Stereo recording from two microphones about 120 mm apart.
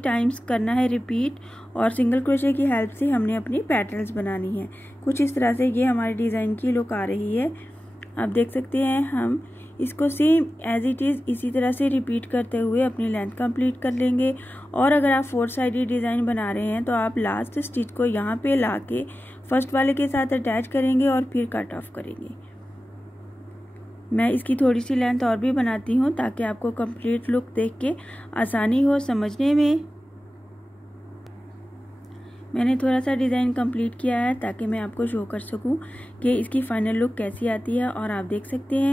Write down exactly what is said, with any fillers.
Times करना है repeat और सिंगल क्रोशे की हेल्प से हमने अपनी पैटर्न्स बनानी है। कुछ इस तरह से ये हमारे डिज़ाइन की लुक आ रही है। आप देख सकते हैं हम इसको सेम एज इट इज़ इसी तरह से रिपीट करते हुए अपनी लेंथ कंप्लीट कर लेंगे। और अगर आप फोर साइडेड डिज़ाइन बना रहे हैं तो आप लास्ट स्टिच को यहाँ पे ला के फर्स्ट वाले के साथ अटैच करेंगे और फिर कट ऑफ करेंगे। मैं इसकी थोड़ी सी लेंथ और भी बनाती हूँ ताकि आपको कंप्लीट लुक देख के आसानी हो समझने में। मैंने थोड़ा सा डिज़ाइन कंप्लीट किया है ताकि मैं आपको शो कर सकूँ कि इसकी फाइनल लुक कैसी आती है। और आप देख सकते हैं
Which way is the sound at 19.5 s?
20° left (ahead or behind).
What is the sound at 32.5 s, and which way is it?
Speech, 5° left (ahead or behind).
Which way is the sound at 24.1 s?
15° left (ahead or behind).